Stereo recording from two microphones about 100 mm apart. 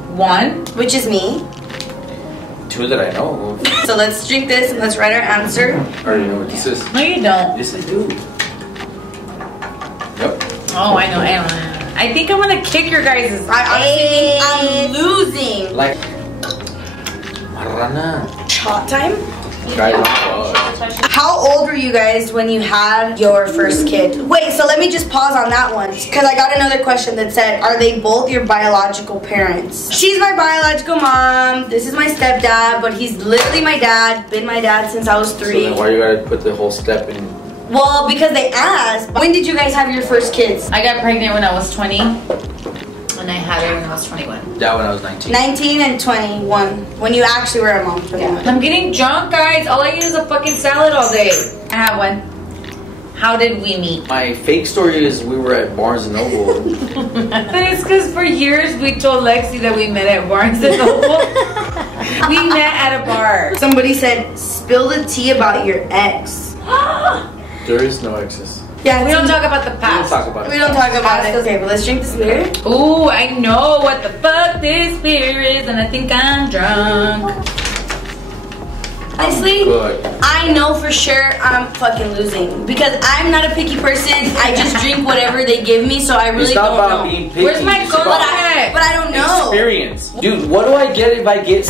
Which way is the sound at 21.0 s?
Centre (ahead or behind).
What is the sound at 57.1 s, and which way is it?
A woman's voice, 10° right (ahead or behind).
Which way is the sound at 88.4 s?
15° right (ahead or behind).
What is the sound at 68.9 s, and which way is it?
A woman's voice, 5° right (ahead or behind).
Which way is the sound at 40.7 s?
15° right (ahead or behind).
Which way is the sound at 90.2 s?
15° left (ahead or behind).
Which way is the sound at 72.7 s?
15° right (ahead or behind).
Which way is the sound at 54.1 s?
15° left (ahead or behind).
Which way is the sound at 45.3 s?
Centre (ahead or behind).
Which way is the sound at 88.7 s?
Centre (ahead or behind).